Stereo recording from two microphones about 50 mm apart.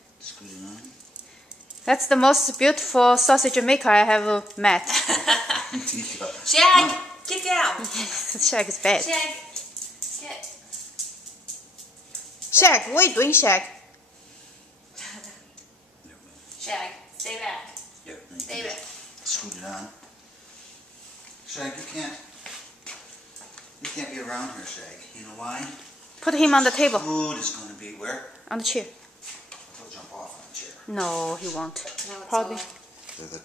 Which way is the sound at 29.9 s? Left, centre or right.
Centre.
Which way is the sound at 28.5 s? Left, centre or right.
Centre.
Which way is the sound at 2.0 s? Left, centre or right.
Centre.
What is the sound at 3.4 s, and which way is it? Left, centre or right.
A woman's voice, centre.